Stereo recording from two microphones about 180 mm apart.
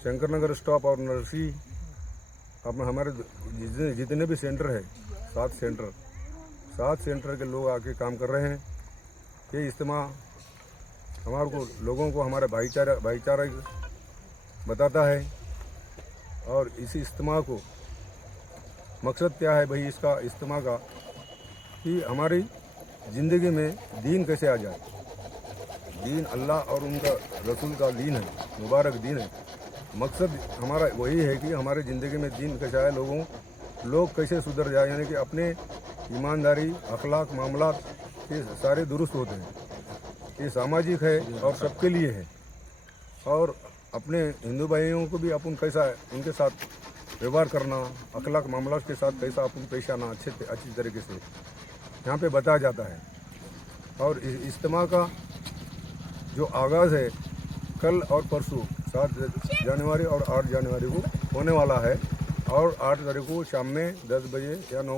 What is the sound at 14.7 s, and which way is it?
Speech, 15° left (ahead or behind).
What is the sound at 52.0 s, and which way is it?
Speech, 10° left (ahead or behind).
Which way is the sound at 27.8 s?
15° left (ahead or behind).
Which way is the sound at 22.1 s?
15° left (ahead or behind).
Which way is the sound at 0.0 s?
10° left (ahead or behind).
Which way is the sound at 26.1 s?
10° left (ahead or behind).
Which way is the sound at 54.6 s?
15° left (ahead or behind).